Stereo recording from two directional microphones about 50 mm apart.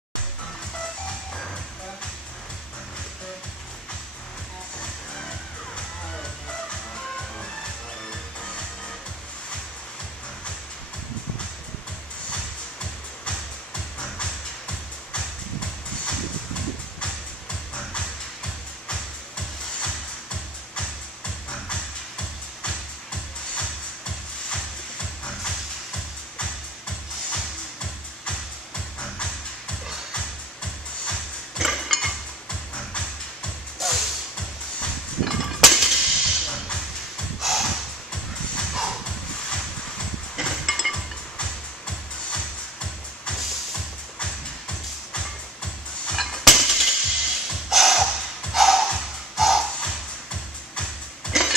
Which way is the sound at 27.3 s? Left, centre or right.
Centre.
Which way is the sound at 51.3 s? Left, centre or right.
Centre.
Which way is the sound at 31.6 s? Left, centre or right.
Centre.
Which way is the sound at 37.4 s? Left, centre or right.
Centre.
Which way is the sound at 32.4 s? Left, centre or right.
Left.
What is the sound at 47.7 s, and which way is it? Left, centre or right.
Music, centre.